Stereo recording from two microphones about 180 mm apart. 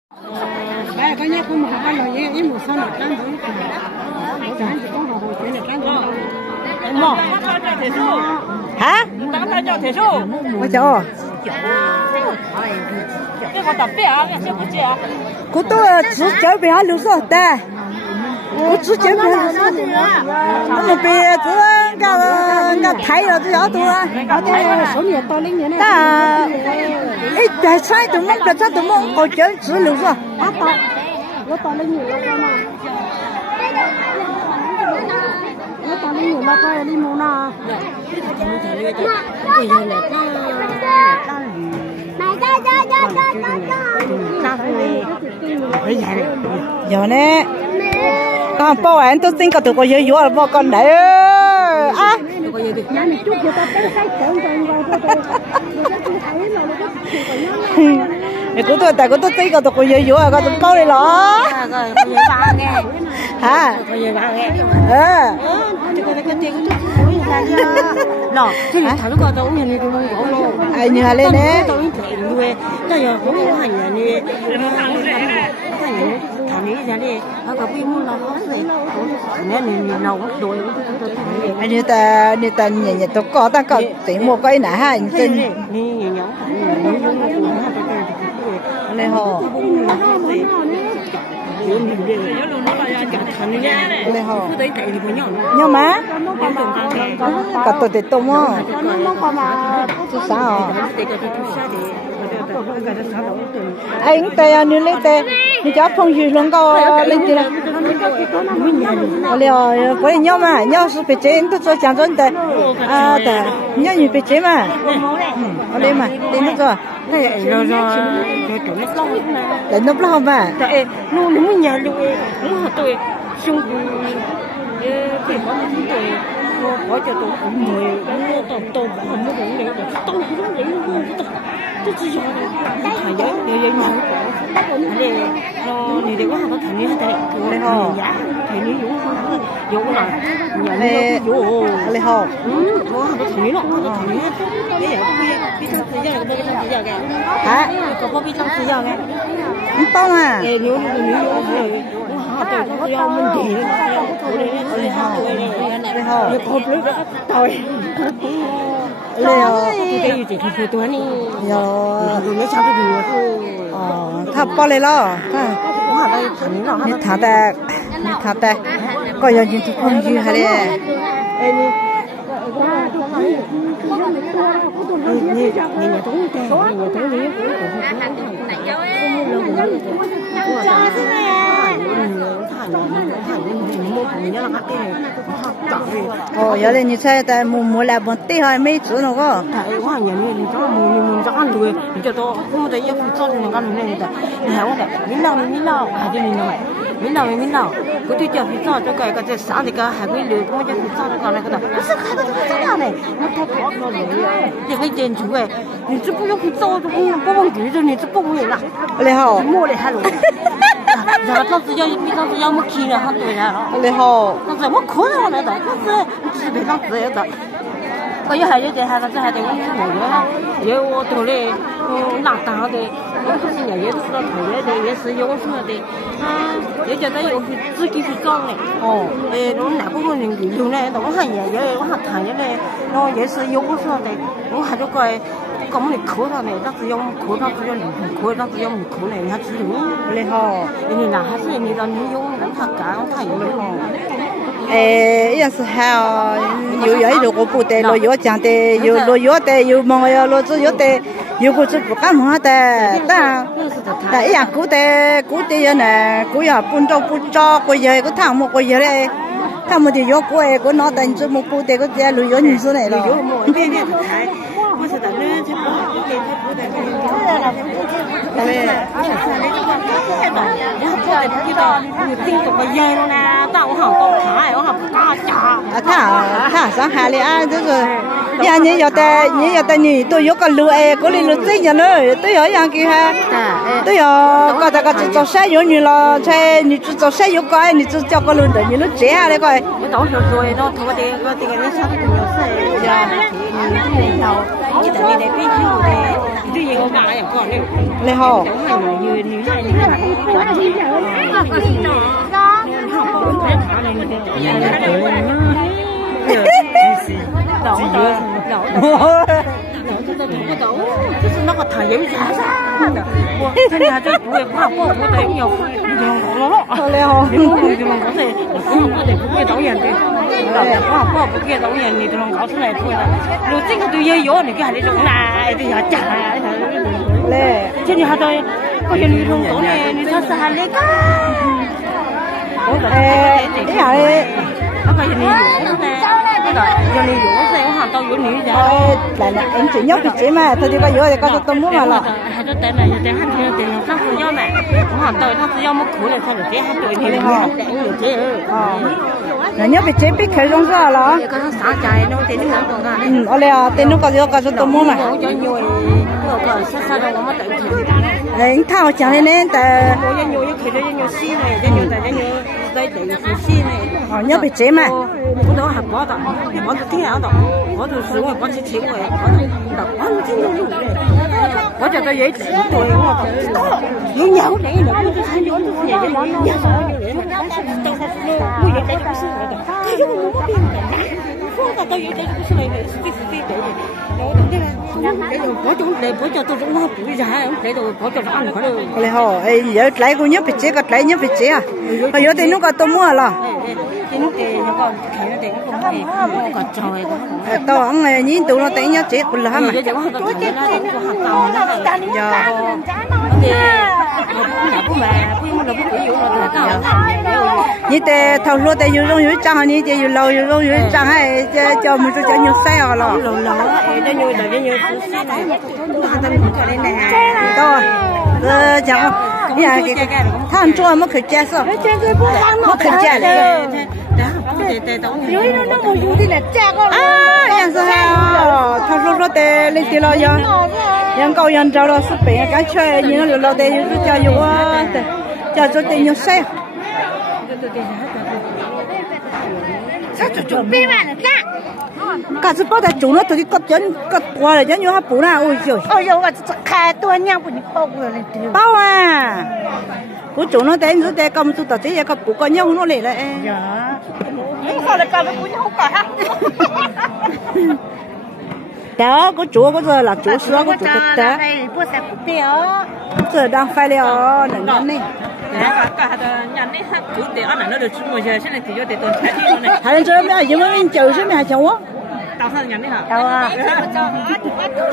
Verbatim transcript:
Ba cái nhát không học rồi em em một sau là cán rồi, cán thì có học rồi cái này cán rồi. Mò. Hả? Tao phải cho thể số. Ôi trời. Cái con tập bé à, cái chưa có chơi à? Cô tôi chỉ chơi về hai lúa rồi ta. Cô chỉ chơi về hai lúa rồi. Nó một bề tôi cái cái thấy rồi tôi tôi à. Số nhiều to lên như này. Ta ít tại sao tụi mình tại sao tụi mình còn chơi chỉ lúa rồi. Á to. Nó to lên nhiều lắm mà. Nó to lên nhiều lắm thôi đi mua nào. Cái gì này ta giờ nè con bao anh tôi xin có tụi con dễ dũa là con đấy à để của tôi tại của tôi xin có tụi con dễ dũa con tụi bao này lọ hả ờ lọ thì thằng nó còn tao uống như tôi không có luôn ai như hà lên đấy tôi uống thèm nuôi tao giờ không có hành nhà nuôi hành thằng ấy ra đi nó có quy mô nó không vậy nên nên nấu đồ anh như ta như ta nhà nhà tôi có ta có tiền một cái nè ha tin này họ nhưng mà cả tôi để tôm á sao anh tay như lấy tay như cháu phong gì luôn có lên gì đâu liệu có nhau mà nhau是被chế都做讲真的啊的nhau như被chế mà ở đây mà đến nó rồi rồi rồi đến nó lâu mà tại nó nó mới nhà luôn nó tôi xong thì có những tôi có cho tôi người nó tôi tôi không có vấn đề tôi không có vấn đề tôi chỉ cho thầy giáo để dạy mà để nó để để có học thầy như thế này họ giá thầy như vũ vũ là nhà như vũ lấy họ có học thầy nó thầy như cái gì biết thằng thầy giáo là cái thằng thầy giáo cái hả có biết thằng thầy giáo cái không tông à nếu nếu nếu tôi có do mình gì lấy họ lấy họ lấy họ tôi Leo, cái gì thì thôi tôi này, rồi nó sao tôi được thôi, thắp bao lấy lo, nít thả ta, nít thả ta, coi giờ nhìn tôi không gì hết đấy, nhìn nhìn nhà tôi cái, nhà tôi này, ồ giờ lên như thế ta mua mua lại bốn tí hay mấy chỗ nào có thấy quá nhiều người thì cho mua mua cho ăn rồi cho tôi không thấy yêu cho mình ăn này này thì hiểu không mình nào mình nào hay đi mình nào mình nào mình nào cứ tôi cho pizza cho cái cái sáng thì cái hay cái lười cũng cho pizza nó còn này cái đó cái sao cái pizza này nó thay khó nó đấy thì cái tiền chủ ấy你这不用pizza就不不忘记了你这不会了你好摸了还了然后当时要当时要么去了他对了你好当时我可能来的当时是非常自由的我有还有在还在还在我们那边有我都嘞嗯拿大的我就是也也是到头来的也是有我说的啊也觉得有自己去装的哦诶我哪部分人用呢我还也也我还谈的嘞我也是有我说的我还就该咁你口头呢，但是用口头只有零口，但是用 可能他只有你好，你哪还是你到你用他干他有好。哎，要是好，有要如果不得了药讲的，有落药的，有忙要落子药的，有个是不干嘛的，但但一样古的古的人呢，古要不着不着，个也个汤么个也嘞。他们的药贵，个脑袋这么贵的，个在旅游你说来了。不是的，那这不好，不给他不的，对了，不给不对，哎呀，那个不给的，我不给不给的，你听懂个音了呢？但我好多看，我好大家。啊，他他上海里啊，这个，呀，你要的，你要的你都有个路哎，过来路这样了，都要让给他，都要搞这个制造山药女了，才你制造山药干，你只叫个路的，你路这样的个。我到时候做一道，他个的个这个你晓得多少事呀？嗯，到。你等你那边去我的，你这个买也不好嘞。你好。女女孩，你看，那个是啥？就是那个太阳下山的，我这里还在不会怕暴风的，有有好嘞好，有有我这我我得不会导演的，怕怕不会导演你这种搞出来出来的，如这个都也有，你看这种来这要假嘞，这里还在，我有女同工呢，你说是还那个，哎，这样嘞，那个有女有噻。那个有你药噻，我看到有女噻。哎，来了，你这药不接嘛？他这个药在搞到到么嘛了？还在等呢，有在喊听等了，他是要嘛？我看到他是要么可能他就这还对你哈。有这哦。人家不接被开上啥了？这个上家的那种电视广告。嗯，好嘞啊，电视广告搞到到么嘛？我讲因为那个是啥的，我们等去。哎，你看我讲的呢，在。我也牛，有开着也牛洗呢，也牛在也牛在等去洗呢。哦，你要不接嘛？我都还包的，你包的挺好的，包就是我包起切我，包的，包的挺多的。我觉得也挺对，我知道，有牛的，有牛就是牛就是牛的，牛是牛的，都是我也在就是那个，他有我们别人的，我的都有在就是那个，是这是这对的，我的那个，我就来我就都是我不一样，来到我就哪里去了？你好，哎，要来个牛不接个，来牛不接啊，有的那个都么了？cái nút cái nó còn cái nó để nó còn cái còn trời đó. Tao ông này nhìn tụi nó thấy nhá chết cũng là mà. Cái cái nó có hạt tàu nó là giờ. Thì là bố mẹ bố là bố bị yếu rồi tao. Như thế thầu lúa thế yếu rồi yếu trăng như thế yếu lâu yếu rồi yếu trăng hay cho mình cho nhiều xe rồi. Lâu lâu cho nhiều đời cho nhiều xe này. Tao tao cũng cho đây này. Tao ờ chẳng nhà cái thằng cho mà khởi chết sao? Mà khởi chết đấy. Dưới nó nó ngồi dưới thì là cha con. À, vậy sao? Thằng lúc đó để lên tiền lo giờ. Yang cao yang trâu lo súp bể cái chơi như nó lo để như cho nhiều quá, cho cho tiền nhiều xe. Sao chủ chủ bê mà là ta? Cả sự bao đại chủ nó tụi cất chân cất qua là chân nhiều hấp bún à, ôi trời. Ôi trời, mà khai tôi nhang bún bao rồi này. Bao à? Cú chủ nó đến rồi để cầm tụi tao chỉ là cất bún con nhau nó lại lại. Dạ. Sao lại cầm bún nhau cả? Đó, có chúa có giờ là chúa sữa có chúa thực tế. Giờ đang phải liệu nè này. Hay là cho mẹ dùng mình chờ chứ mẹ cháu á. Tao sao nhận đi hả? Tao à.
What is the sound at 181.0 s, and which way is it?
Crowd, 30° right (ahead or behind).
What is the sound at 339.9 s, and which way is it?
Speech, 15° right (ahead or behind).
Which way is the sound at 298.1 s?
Centre (ahead or behind).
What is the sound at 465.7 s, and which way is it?
Speech, 65° right (ahead or behind).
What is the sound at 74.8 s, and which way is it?
Chatter, 55° right (ahead or behind).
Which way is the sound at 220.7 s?
10° left (ahead or behind).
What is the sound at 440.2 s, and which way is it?
Speech, 55° left (ahead or behind).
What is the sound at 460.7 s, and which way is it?
A woman's voice, 55° left (ahead or behind).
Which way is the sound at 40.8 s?
Centre (ahead or behind).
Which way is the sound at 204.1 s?
60° right (ahead or behind).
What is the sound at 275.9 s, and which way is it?
Speech, centre (ahead or behind).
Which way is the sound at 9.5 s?
60° left (ahead or behind).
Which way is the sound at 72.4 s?
35° left (ahead or behind).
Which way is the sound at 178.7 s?
75° right (ahead or behind).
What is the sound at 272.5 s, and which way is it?
Speech, 30° left (ahead or behind).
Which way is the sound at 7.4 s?
35° right (ahead or behind).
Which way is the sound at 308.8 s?
30° left (ahead or behind).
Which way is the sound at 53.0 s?
65° right (ahead or behind).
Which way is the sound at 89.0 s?
10° left (ahead or behind).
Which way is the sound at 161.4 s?
20° left (ahead or behind).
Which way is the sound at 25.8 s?
5° left (ahead or behind).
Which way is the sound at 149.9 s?
15° left (ahead or behind).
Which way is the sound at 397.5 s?
5° left (ahead or behind).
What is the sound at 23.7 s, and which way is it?
Chatter, 15° left (ahead or behind).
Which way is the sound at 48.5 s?
10° right (ahead or behind).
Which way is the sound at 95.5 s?
15° right (ahead or behind).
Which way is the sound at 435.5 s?
10° right (ahead or behind).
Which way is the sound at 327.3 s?
10° right (ahead or behind).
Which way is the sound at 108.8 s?
15° left (ahead or behind).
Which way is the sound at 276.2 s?
10° left (ahead or behind).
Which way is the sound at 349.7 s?
10° left (ahead or behind).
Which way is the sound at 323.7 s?
Centre (ahead or behind).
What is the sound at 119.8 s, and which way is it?
A woman's voice, 20° right (ahead or behind).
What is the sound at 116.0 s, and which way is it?
Speech, 10° right (ahead or behind).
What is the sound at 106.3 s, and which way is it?
Speech, centre (ahead or behind).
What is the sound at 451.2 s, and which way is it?
Speech, 10° right (ahead or behind).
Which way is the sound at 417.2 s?
10° left (ahead or behind).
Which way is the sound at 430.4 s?
30° right (ahead or behind).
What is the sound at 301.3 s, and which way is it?
Speech, 90° right.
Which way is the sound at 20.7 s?
15° left (ahead or behind).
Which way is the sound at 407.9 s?
5° left (ahead or behind).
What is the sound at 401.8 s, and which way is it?
Speech, centre (ahead or behind).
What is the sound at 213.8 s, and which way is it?
A woman's voice, centre (ahead or behind).